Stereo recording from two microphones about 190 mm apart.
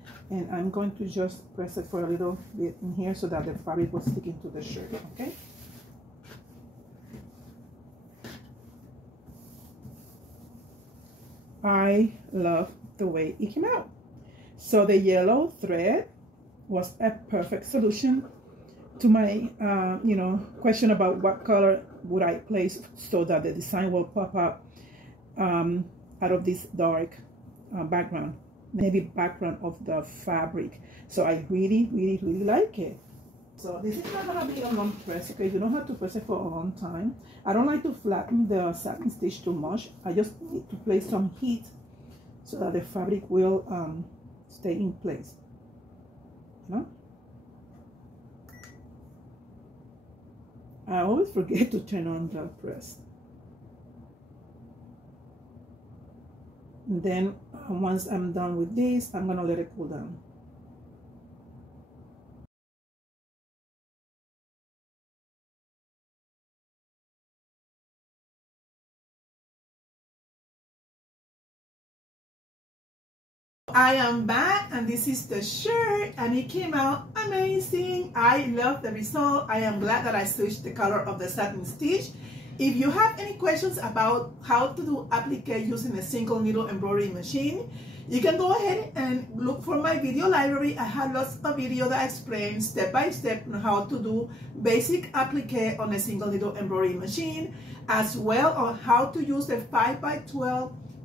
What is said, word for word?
And I'm going to just press it for a little bit in here so that the fabric will stick into the shirt, okay? I love the way it came out. So the yellow thread was a perfect solution to my, uh, you know, question about what color would I place so that the design will pop up um, out of this dark uh, background, maybe background of the fabric. So I really, really, really like it. So this is not gonna be a long press, okay? You don't have to press it for a long time. I don't like to flatten the satin stitch too much. I just need to place some heat so that the fabric will um, stay in place, you know? I always forget to turn on the press. And then uh, once I'm done with this, I'm gonna let it cool down. I am back, and this is the shirt, and it came out amazing. I love the result. I am glad that I switched the color of the satin stitch. If you have any questions about how to do applique using a single needle embroidery machine, you can go ahead and look for my video library. I have lots of videos that explain step by step on how to do basic applique on a single needle embroidery machine, as well on how to use the five by twelve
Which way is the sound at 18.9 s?
50° right (ahead or behind).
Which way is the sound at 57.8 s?
35° right (ahead or behind).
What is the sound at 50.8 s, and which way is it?
Speech, 35° right (ahead or behind).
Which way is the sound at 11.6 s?
45° right (ahead or behind).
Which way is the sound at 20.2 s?
45° right (ahead or behind).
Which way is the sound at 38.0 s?
30° right (ahead or behind).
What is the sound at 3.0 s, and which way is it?
Speech, 25° right (ahead or behind).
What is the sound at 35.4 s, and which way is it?
Speech, 40° right (ahead or behind).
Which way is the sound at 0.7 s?
30° right (ahead or behind).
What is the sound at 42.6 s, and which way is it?
Speech, 25° right (ahead or behind).